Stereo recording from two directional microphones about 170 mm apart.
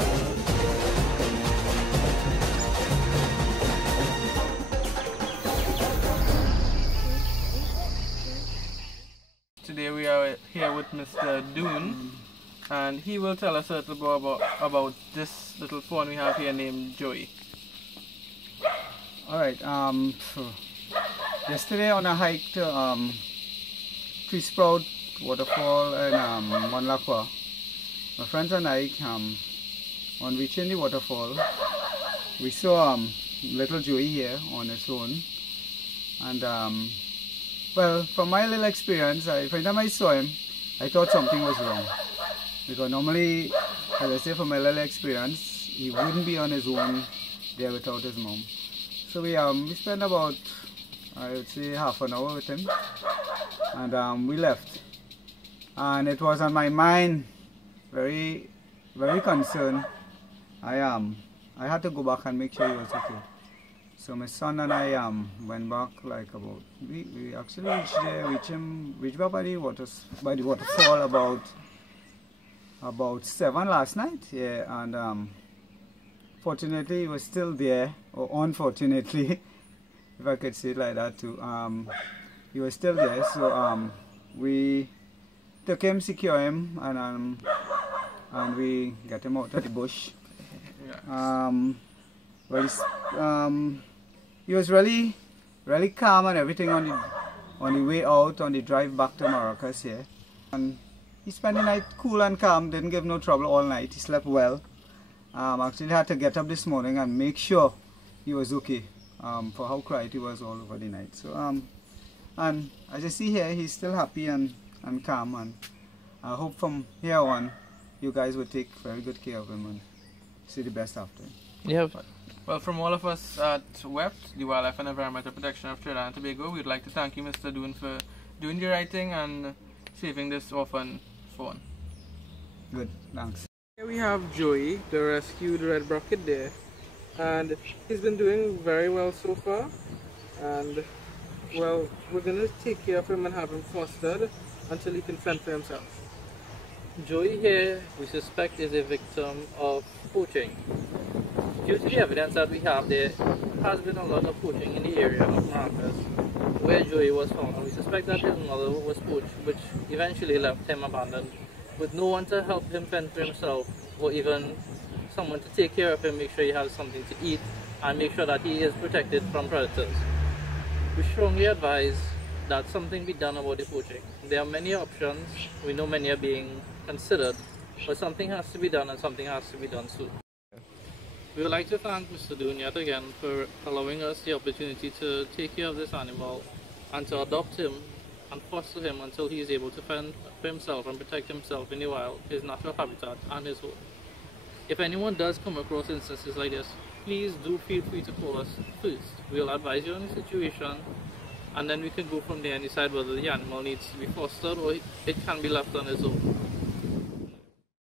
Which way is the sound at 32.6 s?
10° left (ahead or behind).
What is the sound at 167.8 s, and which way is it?
Speech, 5° right (ahead or behind).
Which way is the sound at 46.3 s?
10° left (ahead or behind).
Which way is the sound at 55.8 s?
10° left (ahead or behind).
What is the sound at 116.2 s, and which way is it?
Speech, 10° left (ahead or behind).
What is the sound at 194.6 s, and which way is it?
Speech, 5° right (ahead or behind).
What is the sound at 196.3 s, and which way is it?
Speech, 5° right (ahead or behind).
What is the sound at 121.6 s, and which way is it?
Speech, 5° right (ahead or behind).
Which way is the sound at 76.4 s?
10° left (ahead or behind).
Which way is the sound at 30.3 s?
10° left (ahead or behind).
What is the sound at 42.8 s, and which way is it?
Speech, 10° left (ahead or behind).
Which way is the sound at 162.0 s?
10° right (ahead or behind).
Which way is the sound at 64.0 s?
10° left (ahead or behind).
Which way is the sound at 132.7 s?
5° left (ahead or behind).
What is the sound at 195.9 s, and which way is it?
Speech, 30° right (ahead or behind).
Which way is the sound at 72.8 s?
10° left (ahead or behind).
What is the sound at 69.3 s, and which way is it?
Speech, 10° left (ahead or behind).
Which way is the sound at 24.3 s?
10° left (ahead or behind).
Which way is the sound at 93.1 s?
10° left (ahead or behind).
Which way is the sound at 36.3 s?
10° left (ahead or behind).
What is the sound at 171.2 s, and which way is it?
Speech, 5° right (ahead or behind).